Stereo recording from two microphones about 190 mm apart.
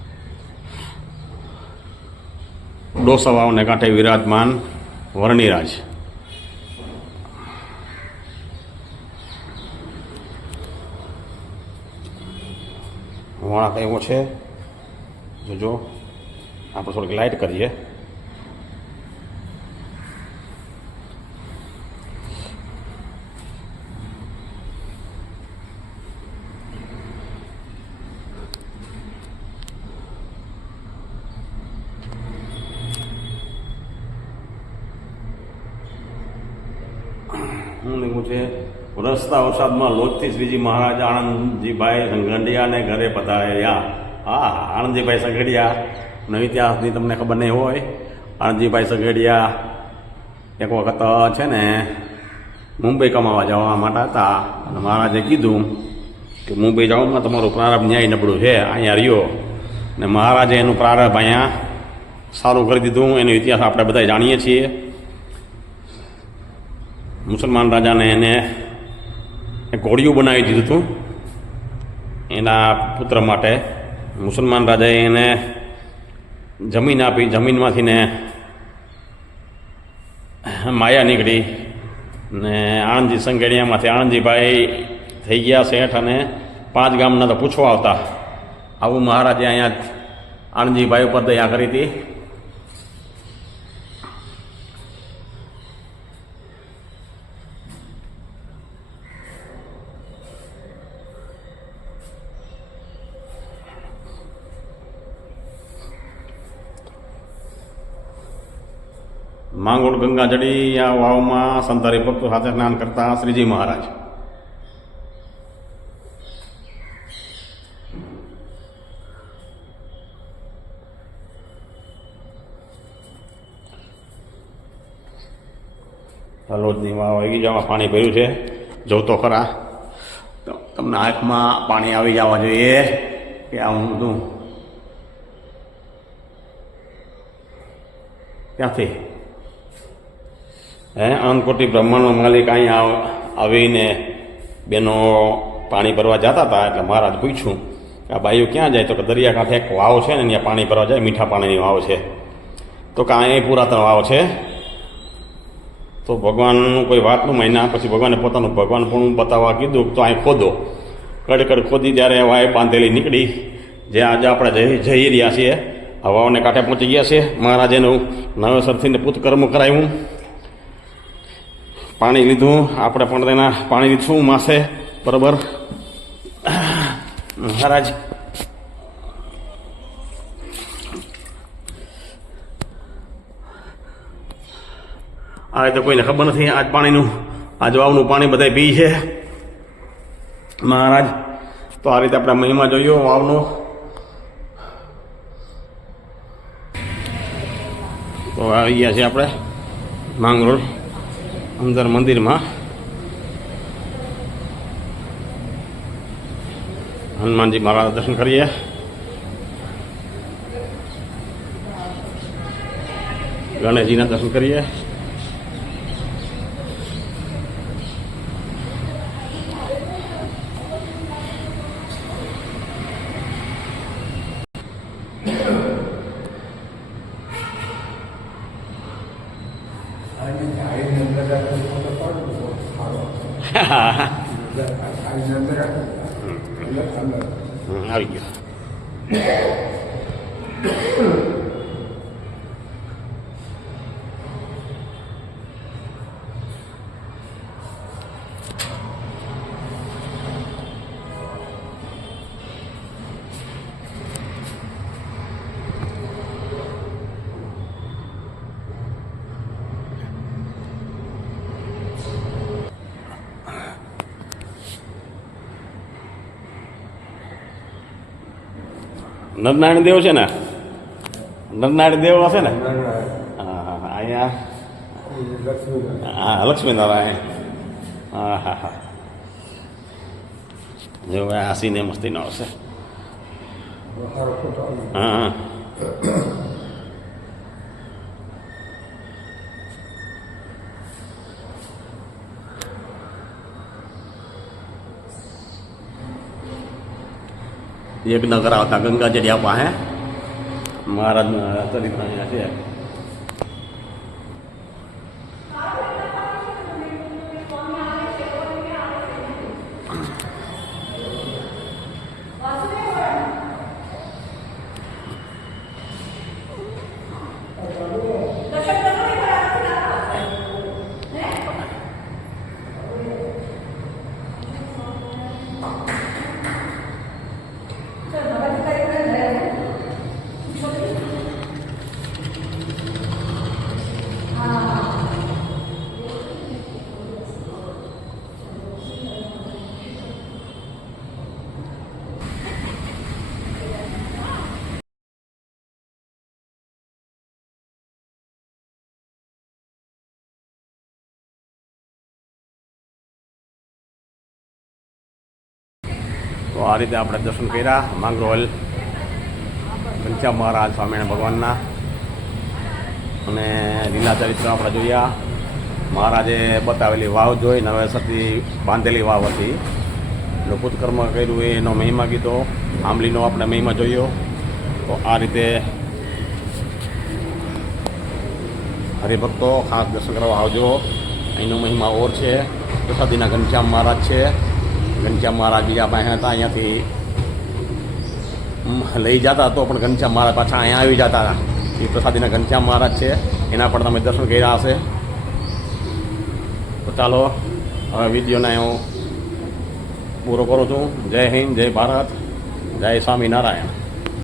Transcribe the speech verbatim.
ડોસા વાવને કાંઠે વિરાજમાન વર્ણિરાજ. વળાંક એવો છે જોજો. આપણે થોડીક લાઇટ કરીએ. છે રસ્તા વરસાદમાં લોજથી શ્રીજી મહારાજ આણંદજીભાઈ સંઘડિયાને ઘરે પધાર્યા. હા, આણંદજીભાઈ સંઘડિયા નો ઇતિહાસની તમને ખબર નહીં હોય. આણંદજીભાઈ સંઘડિયા એક વખત છે ને મુંબઈ કમાવા જવા માટે હતા અને મહારાજે કીધું કે મુંબઈ જવામાં તમારું પ્રારંભ ન્યાય નબળું છે, અહીંયા રહ્યો. ને મહારાજે એનું પ્રારંભ અહીંયા સારું કરી દીધું. એનો ઇતિહાસ આપણે બધા જાણીએ છીએ. મુસલમાન રાજાને એને ઘોડિયું બનાવી દીધું હતું એના પુત્ર માટે. મુસલમાન રાજાએ એને જમીન આપી. જમીનમાંથી ને માયા નીકળી ને આણંદજી સંઘેડિયામાંથી આણંદજીભાઈ થઈ ગયા શેઠ અને પાંચ ગામના તો પૂછવા આવતા. આવું મહારાજે અહીંયા આણંદજીભાઈ ઉપર દયા કરી હતી. માંગોળ ગંગા જડી આ વાવમાં સંતારી ભક્તો સાથે સ્નાન કરતા શ્રીજી મહારાજ. લોજની વાવ આવી જવા પાણી ભર્યું છે. જોતો ખરા તમને આંખમાં પાણી આવી જવા જોઈએ કે આવું બધું ક્યાંથી હે અનકોટી બ્રહ્માંડનો માલિક અહીંયા આવીને બેનો પાણી ભરવા જતા હતા. એટલે મહારાજ પૂછ્યું કે આ બાઈઓ ક્યાં જાય? તો કે દરિયાકાંઠે એક વાવ છે ને ત્યાં પાણી ભરવા જાય, મીઠા પાણીની વાવ છે. તો કે અહીં પુરાતન વાવ છે. તો ભગવાનનું કોઈ વાતનું મહિના પછી ભગવાને પોતાનું ભગવાન પણ બતાવવા કીધું. તો અહીં ખોદો. કડ કડ ખોદી જ્યારે વાય બાંધેલી નીકળી, જે આજે આપણે જઈ જઈ રહ્યા છીએ આ વાવને કાંઠે પહોંચી ગયા છે. મહારાજેનું નવેસરથી પૂતકર્મ કરાવ્યું, પાણી લીધું. આપણે પણ તેના પાણી લીધું માસે બરાબર. મહારાજ આ તો કોઈને ખબર નથી. આજ પાણીનું આજ વાવનું પાણી બધા પી છે મહારાજ. તો આ રીતે આપણે મહિમા જોયો વાવનો. તો આવી ગયા છીએ આપણે માંગરોળ અંદર મંદિરમાં. હનુમાનજી મહારાજ દર્શન કરીએ. ગણેશજીના દર્શન કરીએ. આવી ગયો. નરનારાયણ દેવ છે ને? નરનારાયણ દેવ હશે ને? હા હા અહીંયા હા લક્ષ્મીનારાયણ. હા હા હા જો હસીને મસ્તીનો હશે. હા હા એક નગર આવતા ગંગાજળિયા પાસે મહારાજના ચરિત્ર અહીંયા છે. તો આ રીતે આપણે દર્શન કર્યા માંગરોળ ઘનશ્યામ મહારાજ સ્વામિનારાયણ ભગવાનના. અને લીલા ચરિત્ર આપણે જોયા. મહારાજે બતાવેલી વાવ જોઈ નવેસરથી બાંધેલી વાવ હતી. લોપુતકર્મ કર્યું એનો મહિમા કીધો. આંબલીનો આપણે મહિમા જોયો. તો આ રીતે હરિભક્તો ખાસ દર્શન કરવા આવજો. અહીંનો મહિમા ઓર છે. પ્રસાદીના ઘનશ્યામ મહારાજ છે. ઘનશ્યામ મહારાજ બીજા પાસે હતા, અહીંયાથી લઈ જતા તો પણ ઘનશ્યામ મહારાજ પાછા અહીંયા આવી જતા હતા. એ પ્રસાદીના ઘનશ્યામ મહારાજ છે. એના પણ તમે દર્શન કર્યા હશે. તો ચાલો હવે વિડીયોને હું પૂરો કરું છું. જય હિન્દ, જય ભારત, જય સ્વામિનારાયણ.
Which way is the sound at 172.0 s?
5° left (ahead or behind).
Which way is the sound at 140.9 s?
5° right (ahead or behind).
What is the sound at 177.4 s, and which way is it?
A man's voice, 15° right (ahead or behind).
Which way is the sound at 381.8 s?
25° left (ahead or behind).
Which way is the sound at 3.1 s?
Centre (ahead or behind).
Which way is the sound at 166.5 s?
Centre (ahead or behind).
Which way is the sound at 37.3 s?
15° right (ahead or behind).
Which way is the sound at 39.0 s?
15° right (ahead or behind).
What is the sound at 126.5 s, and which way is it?
A man's voice, 15° right (ahead or behind).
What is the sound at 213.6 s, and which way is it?
A man's voice, 5° right (ahead or behind).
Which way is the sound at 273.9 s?
10° right (ahead or behind).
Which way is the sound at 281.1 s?
Centre (ahead or behind).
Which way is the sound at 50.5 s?
10° right (ahead or behind).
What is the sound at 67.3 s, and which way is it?
A man's voice, centre (ahead or behind).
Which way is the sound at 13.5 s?
10° right (ahead or behind).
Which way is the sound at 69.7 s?
Centre (ahead or behind).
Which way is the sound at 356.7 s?
10° right (ahead or behind).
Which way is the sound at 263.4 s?
Centre (ahead or behind).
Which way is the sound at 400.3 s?
10° left (ahead or behind).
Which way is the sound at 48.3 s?
10° right (ahead or behind).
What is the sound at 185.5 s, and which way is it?
A man's voice, 5° left (ahead or behind).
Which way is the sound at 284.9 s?
5° left (ahead or behind).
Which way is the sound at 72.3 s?
Centre (ahead or behind).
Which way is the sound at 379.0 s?
15° left (ahead or behind).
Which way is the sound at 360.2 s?
10° right (ahead or behind).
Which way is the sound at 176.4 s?
10° right (ahead or behind).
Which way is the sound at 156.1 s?
Centre (ahead or behind).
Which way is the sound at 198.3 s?
5° left (ahead or behind).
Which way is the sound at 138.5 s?
5° right (ahead or behind).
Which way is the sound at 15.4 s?
10° right (ahead or behind).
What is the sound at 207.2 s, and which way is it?
A man's voice, 5° right (ahead or behind).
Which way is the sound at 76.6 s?
Centre (ahead or behind).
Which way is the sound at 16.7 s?
5° right (ahead or behind).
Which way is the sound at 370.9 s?
10° right (ahead or behind).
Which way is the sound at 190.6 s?
20° left (ahead or behind).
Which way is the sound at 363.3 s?
15° right (ahead or behind).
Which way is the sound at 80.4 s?
Centre (ahead or behind).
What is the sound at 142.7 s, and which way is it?
A man's voice, 5° right (ahead or behind).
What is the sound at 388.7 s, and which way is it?
A man's voice, 20° left (ahead or behind).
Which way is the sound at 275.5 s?
15° right (ahead or behind).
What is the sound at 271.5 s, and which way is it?
Speech, 5° right (ahead or behind).